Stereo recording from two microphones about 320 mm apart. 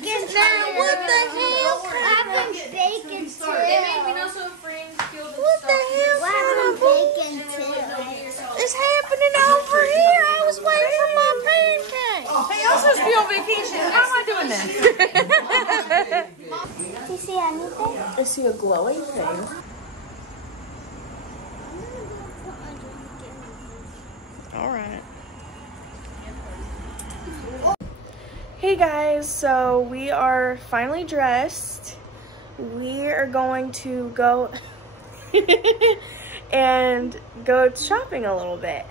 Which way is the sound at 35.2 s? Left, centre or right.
Centre.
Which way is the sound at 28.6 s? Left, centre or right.
Centre.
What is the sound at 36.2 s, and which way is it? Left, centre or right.
Speech, centre.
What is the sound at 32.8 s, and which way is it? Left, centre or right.
Speech, centre.